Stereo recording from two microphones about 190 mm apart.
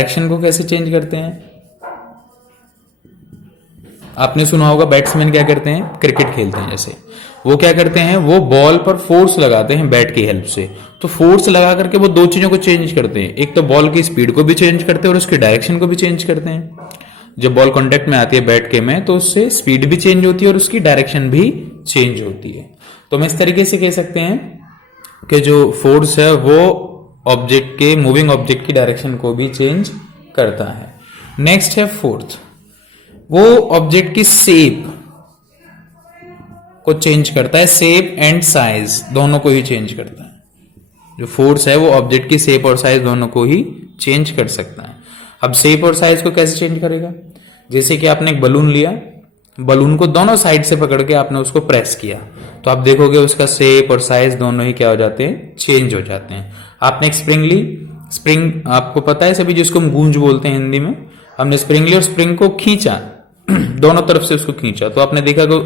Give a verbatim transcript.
Direction को कैसे change करते हैं? आपने सुना होगा बैट्समैन क्या करते हैं, क्रिकेट खेलते हैं जैसे, वो क्या करते हैं, वो बॉल पर फोर्स लगाते हैं बैट की हेल्प से। तो फोर्स लगा करके वो दो चीजों को चेंज करते हैं, एक तो बॉल की स्पीड को भी चेंज करते हैं और उसकी डायरेक्शन को भी चेंज करते हैं। जब बॉल कांटेक्ट में आती है बैट के में तो उससे स्पीड भी चेंज होती है और उसकी डायरेक्शन भी चेंज होती है। तो हम इस तरीके से कह सकते हैं कि जो फोर्स है वो ऑब्जेक्ट के, मूविंग ऑब्जेक्ट की डायरेक्शन को भी चेंज करता है। नेक्स्ट है फोर्थ, वो ऑब्जेक्ट की शेप को चेंज करता है, शेप एंड साइज दोनों को ही चेंज करता है। जो फोर्स है वो ऑब्जेक्ट की शेप और साइज दोनों को ही चेंज कर सकता है। अब शेप और साइज को कैसे चेंज करेगा? जैसे कि आपने एक बलून लिया, बलून को दोनों साइड से पकड़ के आपने उसको प्रेस किया तो आप देखोगे उसका शेप और साइज दोनों ही क्या हो जाते हैं, चेंज हो जाते हैं। आपने एक स्प्रिंग ली, स्प्रिंग आपको पता है सभी जिसको हम गूंज बोलते हैं हिंदी में, हमने स्प्रिंग ली और स्प्रिंग को खींचा, दोनों तरफ से उसको खींचा तो आपने देखा कि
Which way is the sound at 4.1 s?
30° left (ahead or behind).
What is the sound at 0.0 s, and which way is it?
Speech, 25° left (ahead or behind).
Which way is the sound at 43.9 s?
35° left (ahead or behind).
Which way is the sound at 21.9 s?
25° left (ahead or behind).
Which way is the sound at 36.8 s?
30° left (ahead or behind).